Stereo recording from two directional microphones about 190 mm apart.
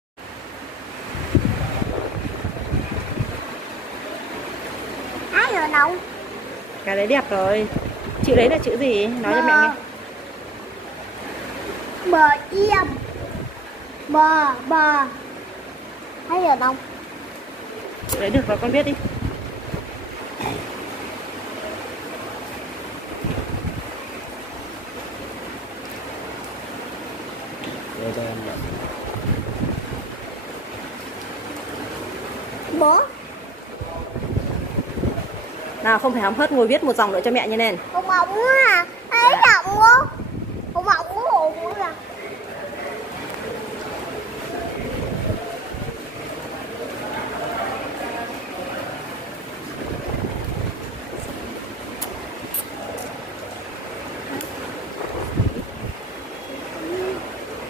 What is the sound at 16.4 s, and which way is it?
Speech, 25° left (ahead or behind).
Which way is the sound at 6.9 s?
5° left (ahead or behind).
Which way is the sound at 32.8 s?
40° left (ahead or behind).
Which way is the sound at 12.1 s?
10° right (ahead or behind).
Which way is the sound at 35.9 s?
10° left (ahead or behind).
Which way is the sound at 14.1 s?
10° right (ahead or behind).